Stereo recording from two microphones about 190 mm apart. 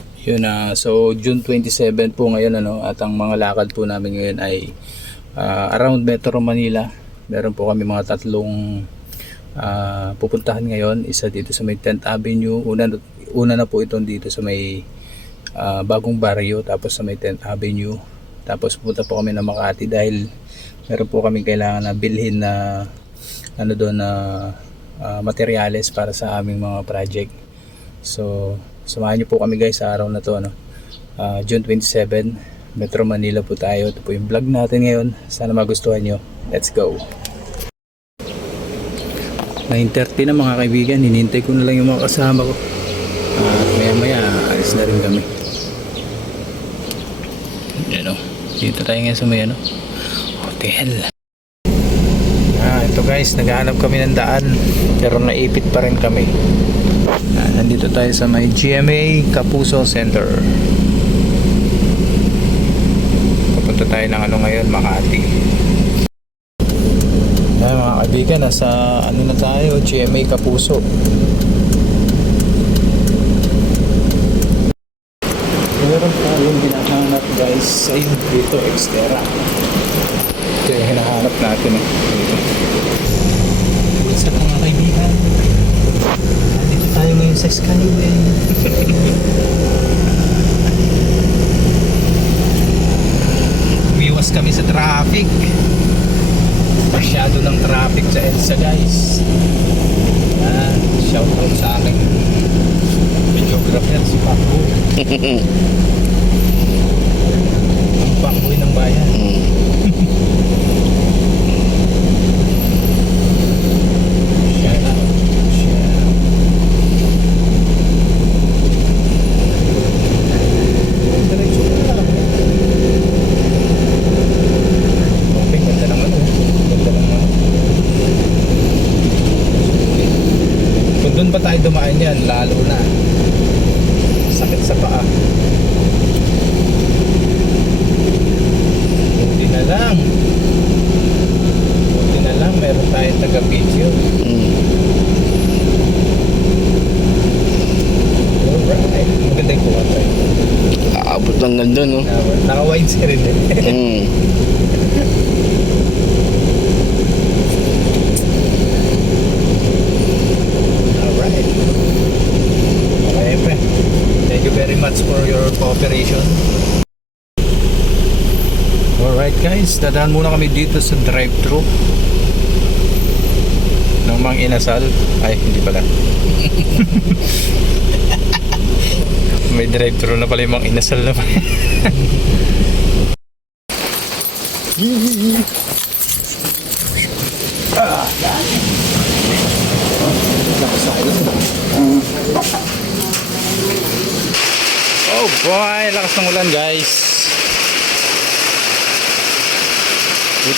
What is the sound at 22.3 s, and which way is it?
Speech, 15° right (ahead or behind).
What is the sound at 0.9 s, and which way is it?
Speech, 15° right (ahead or behind).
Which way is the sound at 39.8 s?
15° right (ahead or behind).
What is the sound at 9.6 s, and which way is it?
Speech, 15° right (ahead or behind).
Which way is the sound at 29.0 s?
15° right (ahead or behind).